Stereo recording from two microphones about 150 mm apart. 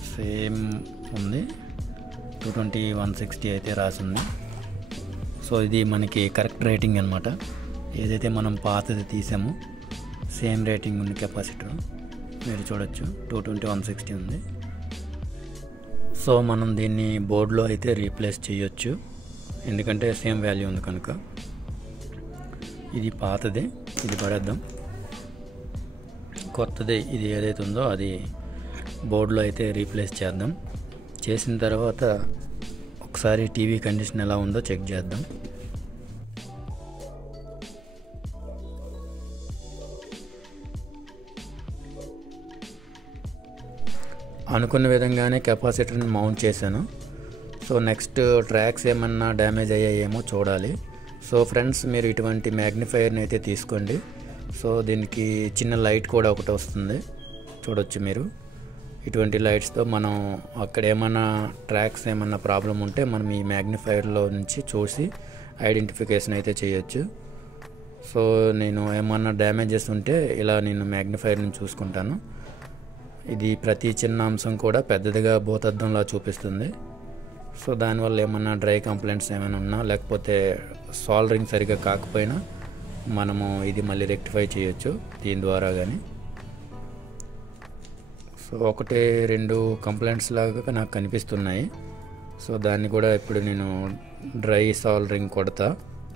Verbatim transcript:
Same ఉంది, two twenty one sixty అయితే రాసింది. సో ఇది మనకి కరెక్ట్ రేటింగ్ అనమాట. ఏదైతే మనం పాతది తీసామో సేమ్ రేటింగ్ ఉంది కెపాసిటర్, మీరు చూడొచ్చు టూ ట్వంటీ వన్ సిక్స్టీ ఉంది. సో మనం దీన్ని బోర్డులో అయితే రీప్లేస్ చేయొచ్చు, ఎందుకంటే సేమ్ వాల్యూ ఉంది కనుక. ఇది పాతదే, ఇది పడేద్దాం. కొత్తది ఇది ఏదైతే ఉందో అది బోర్డులో అయితే రీప్లేస్ చేద్దాం. చేసిన తర్వాత ఒకసారి టీవీ కండిషన్ ఎలా ఉందో చెక్ చేద్దాం. అనుకున్న విధంగానే కెపాసిటర్ని మౌంట్ చేశాను. సో నెక్స్ట్ ట్రాక్స్ ఏమన్నా డ్యామేజ్ అయ్యాయేమో చూడాలి. సో ఫ్రెండ్స్, మీరు ఇటువంటి మ్యాగ్నిఫైయర్ని అయితే తీసుకోండి. సో దీనికి చిన్న లైట్ కూడా ఒకటి వస్తుంది, చూడొచ్చు మీరు. ఇటువంటి లైట్స్తో మనం అక్కడ ఏమన్నా ట్రాక్స్ ఏమన్నా ప్రాబ్లం ఉంటే మనం ఈ మ్యాగ్నిఫైయర్లో నుంచి చూసి ఐడెంటిఫికేషన్ అయితే చేయొచ్చు. సో నేను ఏమన్నా డ్యామేజెస్ ఉంటే ఇలా నేను మ్యాగ్నిఫైయర్ని చూసుకుంటాను. ఇది ప్రతి చిన్న అంశం కూడా పెద్దదిగా భూతద్దంలా చూపిస్తుంది. సో దానివల్ల ఏమన్నా డ్రై కంప్లైంట్స్ ఏమైనా ఉన్నా, లేకపోతే సాల్డరింగ్ సరిగ్గా కాకపోయినా మనము ఇది మళ్ళీ రెక్టిఫై చేయొచ్చు దీని ద్వారా కానీ. సో ఒకటి రెండు కంప్లైంట్స్ లాగా నాకు కనిపిస్తున్నాయి. సో దాన్ని కూడా ఇప్పుడు నేను డ్రై సాల్డరింగ్ కొడతా.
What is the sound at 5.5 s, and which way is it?
Speech, 40° right (ahead or behind).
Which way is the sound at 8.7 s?
20° right (ahead or behind).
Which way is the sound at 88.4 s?
25° right (ahead or behind).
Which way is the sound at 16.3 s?
10° right (ahead or behind).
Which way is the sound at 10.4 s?
20° right (ahead or behind).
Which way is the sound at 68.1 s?
25° right (ahead or behind).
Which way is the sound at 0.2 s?
25° right (ahead or behind).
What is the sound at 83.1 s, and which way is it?
Speech, 20° right (ahead or behind).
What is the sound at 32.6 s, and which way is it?
Music, 5° right (ahead or behind).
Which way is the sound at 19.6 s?
10° right (ahead or behind).